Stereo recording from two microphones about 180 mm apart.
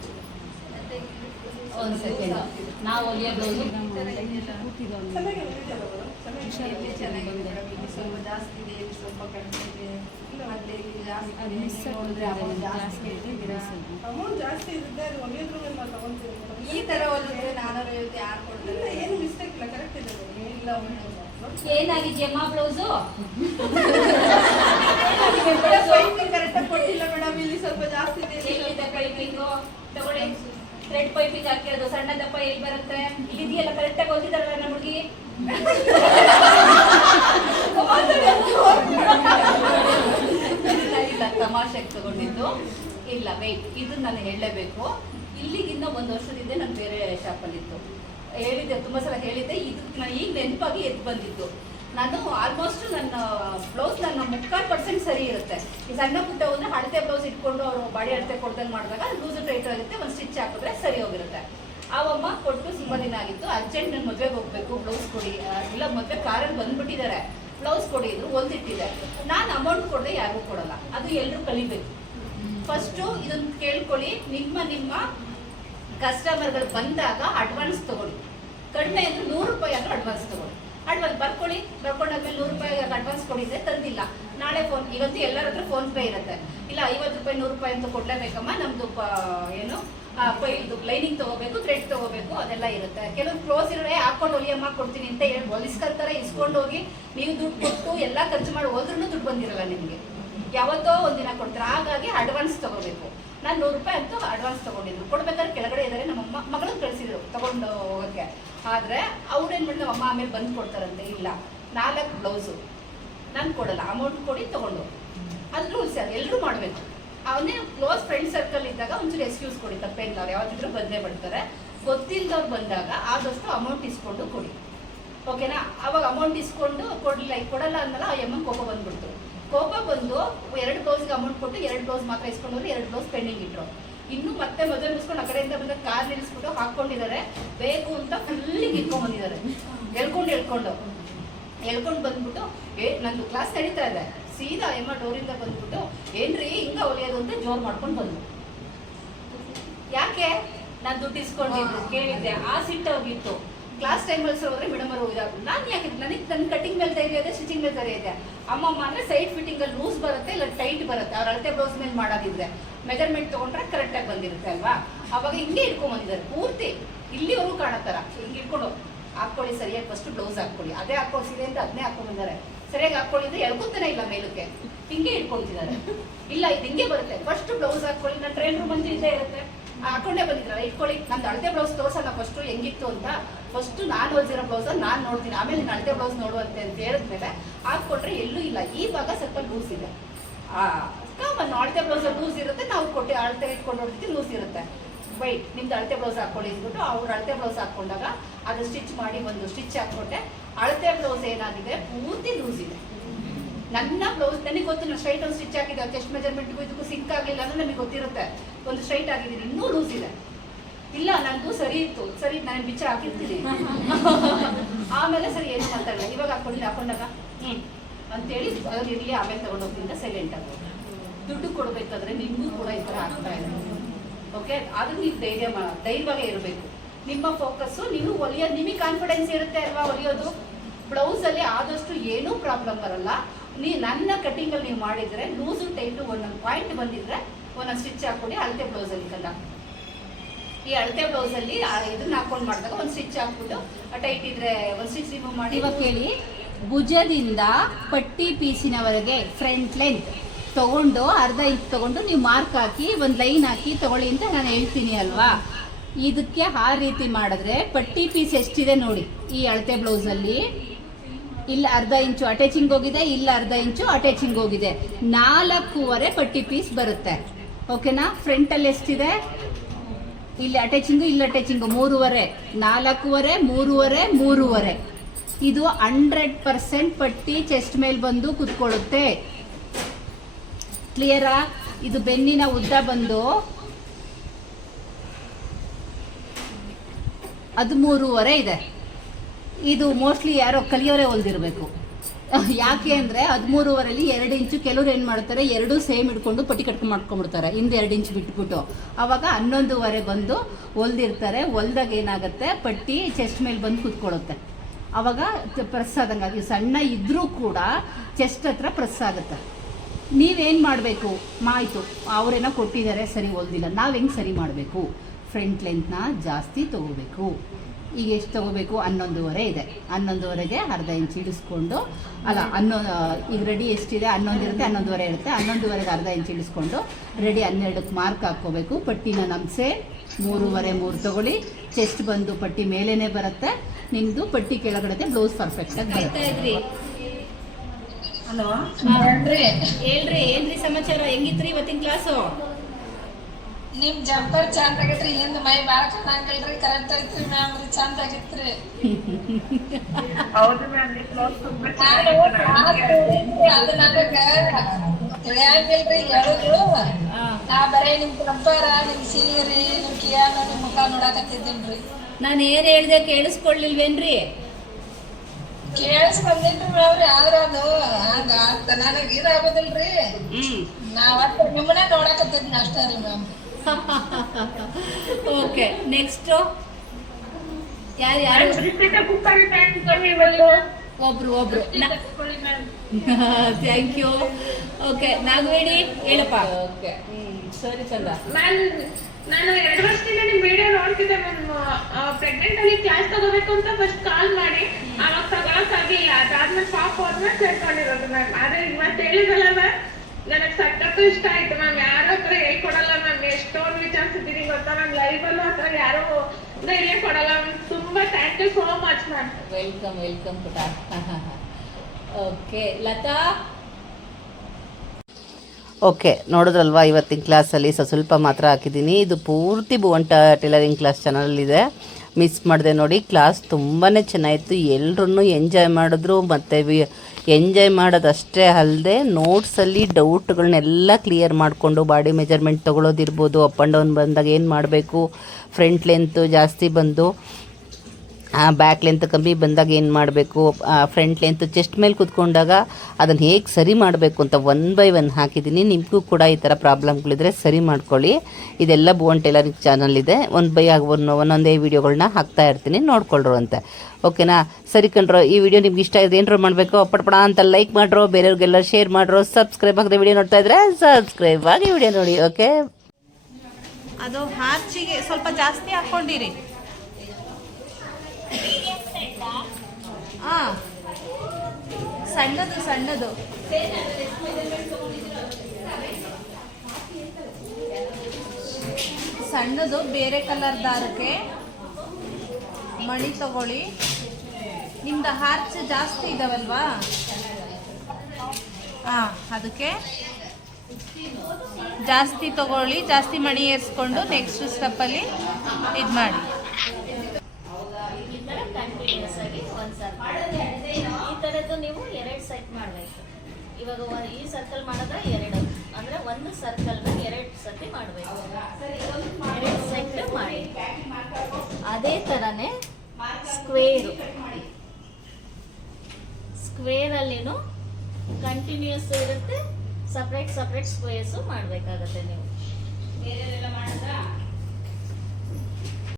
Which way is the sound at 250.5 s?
20° left (ahead or behind).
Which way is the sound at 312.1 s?
15° left (ahead or behind).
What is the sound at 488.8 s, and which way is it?
A woman's voice, 15° left (ahead or behind).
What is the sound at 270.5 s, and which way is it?
A woman's voice, 15° left (ahead or behind).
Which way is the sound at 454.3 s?
15° left (ahead or behind).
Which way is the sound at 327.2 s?
15° left (ahead or behind).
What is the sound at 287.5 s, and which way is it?
A woman's voice, 15° left (ahead or behind).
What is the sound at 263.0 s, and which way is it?
A woman's voice, 20° left (ahead or behind).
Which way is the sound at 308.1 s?
15° left (ahead or behind).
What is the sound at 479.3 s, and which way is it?
A woman's voice, 20° left (ahead or behind).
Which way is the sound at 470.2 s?
15° left (ahead or behind).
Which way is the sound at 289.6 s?
15° left (ahead or behind).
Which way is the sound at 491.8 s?
Centre (ahead or behind).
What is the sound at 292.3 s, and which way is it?
A woman's voice, 20° left (ahead or behind).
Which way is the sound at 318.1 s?
15° left (ahead or behind).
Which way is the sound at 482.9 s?
15° left (ahead or behind).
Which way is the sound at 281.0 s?
15° left (ahead or behind).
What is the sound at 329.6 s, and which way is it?
A woman's voice, 15° left (ahead or behind).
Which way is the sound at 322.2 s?
15° left (ahead or behind).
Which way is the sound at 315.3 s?
15° left (ahead or behind).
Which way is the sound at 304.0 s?
10° left (ahead or behind).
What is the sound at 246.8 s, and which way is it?
A woman's voice, 20° left (ahead or behind).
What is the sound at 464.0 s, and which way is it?
A woman's voice, centre (ahead or behind).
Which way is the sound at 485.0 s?
10° left (ahead or behind).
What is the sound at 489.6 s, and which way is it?
A woman's voice, centre (ahead or behind).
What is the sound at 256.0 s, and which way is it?
A woman's voice, 20° left (ahead or behind).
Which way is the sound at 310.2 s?
15° left (ahead or behind).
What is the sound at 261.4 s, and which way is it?
A woman's voice, 25° left (ahead or behind).